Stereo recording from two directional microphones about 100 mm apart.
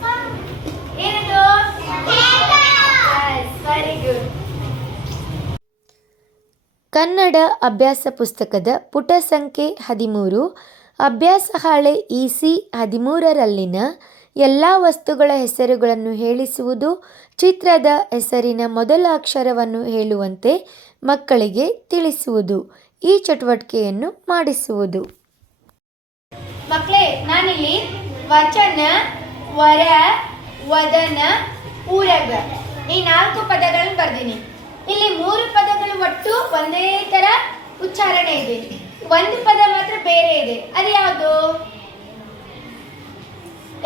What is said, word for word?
ಏನದು? Yes, very good. Kannada ಅಭ್ಯಾಸ ಪುಸ್ತಕದ ಪುಟ ಸಂಖ್ಯೆ ಹದಿಮೂರು. ಅಭ್ಯಾಸ ಹಾಳೆ ಇಸಿ ಹದಿಮೂರರಲ್ಲಿನ ಎಲ್ಲ ವಸ್ತುಗಳ ಹೆಸರುಗಳನ್ನು ಹೇಳಿಸುವುದು. ಚಿತ್ರದ ಹೆಸರಿನ ಮೊದಲ ಅಕ್ಷರವನ್ನು ಹೇಳುವಂತೆ ಮಕ್ಕಳಿಗೆ ತಿಳಿಸುವುದು. ಈ ಚಟುವಟಿಕೆಯನ್ನು ಮಾಡಿಸುವುದು. ಮಕ್ಕಳೇ, ನಾನಿಲ್ಲಿ ವಚನ, ವರ, ವದನ, ಊರಗ ಈ ನಾಲ್ಕು ಪದಗಳನ್ನು ಬರ್ತೀನಿ. ಇಲ್ಲಿ ಮೂರು ಪದಗಳು ಒಟ್ಟು ಒಂದೇ ತರ ಉಚ್ಚಾರಣೆ ಇದೆ, ಒಂದು ಪದ ಮಾತ್ರ ಬೇರೆ ಇದೆ. ಅದು ಯಾವುದು?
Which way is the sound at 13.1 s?
30° right (ahead or behind).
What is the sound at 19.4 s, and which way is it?
A woman's voice, 30° right (ahead or behind).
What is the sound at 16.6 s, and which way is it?
A woman's voice, 25° right (ahead or behind).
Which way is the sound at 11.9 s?
15° left (ahead or behind).